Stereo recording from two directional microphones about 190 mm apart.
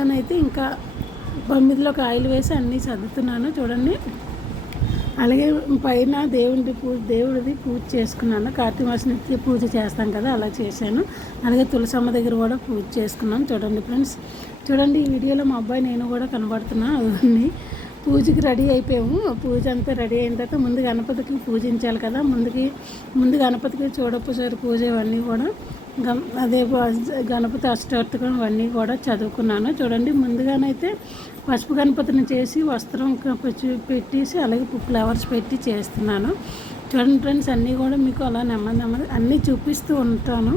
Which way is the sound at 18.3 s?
15° left (ahead or behind).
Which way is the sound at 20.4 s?
15° left (ahead or behind).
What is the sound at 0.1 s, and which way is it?
Speech, 15° left (ahead or behind).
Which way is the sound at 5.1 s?
15° left (ahead or behind).